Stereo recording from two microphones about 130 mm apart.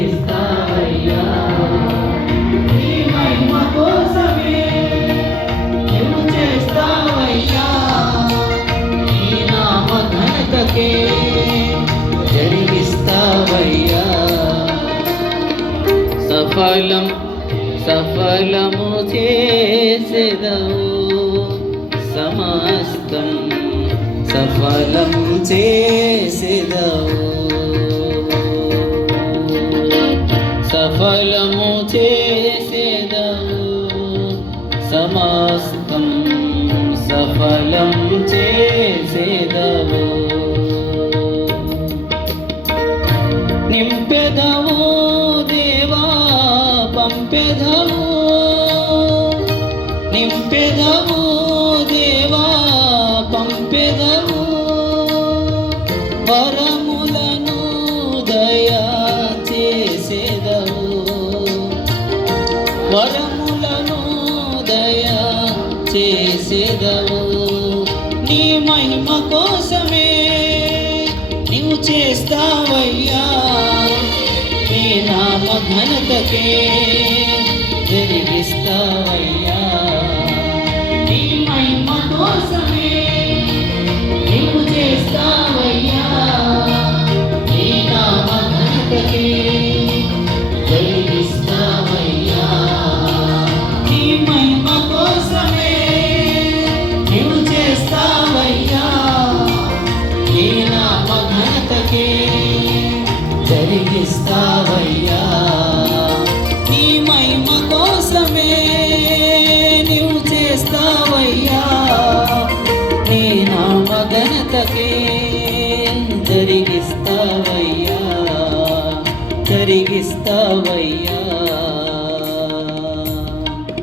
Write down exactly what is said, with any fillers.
సఫలం సఫలము చేసేదవు సమస్తం సఫలం చేసేదవు సఫలము చేసేదవు సమస్తం సఫలం చేసేదవు నింపెదవు దేవా పంపెదవు నింపెదవు దేవా పంపెదవు వరములను దయా చేసేదవు వరములను దయా చేసేదవు నీ మహిమ కోసమే నీవు చేస్తావయ్యా నీ నామ ఘనతకే జరిగిస్తావయ్యా నీ మహిమ కోసమే నీవు చేస్తావయ్యా నీ నామ ఘనతకే జరిగిస్తావయ్యా నీ మహిమ కోసమే నీవు చేస్తావయ్యా నీ నామ ఘనతకే జరిగిస్తావయ్యా నీ మహిమ కోసమే నీవు చేస్తావయ్యా నీ నామ ఘనతకే జరిగిస్తావయ్యా జరిగిస్తావయ్యా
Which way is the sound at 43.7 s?
25° right (ahead or behind).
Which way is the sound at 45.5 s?
15° left (ahead or behind).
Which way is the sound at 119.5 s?
25° right (ahead or behind).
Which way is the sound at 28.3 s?
20° right (ahead or behind).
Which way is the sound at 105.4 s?
30° right (ahead or behind).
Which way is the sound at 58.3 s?
30° right (ahead or behind).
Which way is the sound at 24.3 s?
10° right (ahead or behind).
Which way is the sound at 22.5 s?
5° right (ahead or behind).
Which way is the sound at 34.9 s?
25° right (ahead or behind).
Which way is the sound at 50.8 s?
10° left (ahead or behind).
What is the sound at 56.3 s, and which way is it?
Music, 25° right (ahead or behind).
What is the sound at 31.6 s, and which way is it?
Music, 15° left (ahead or behind).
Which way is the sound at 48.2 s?
30° right (ahead or behind).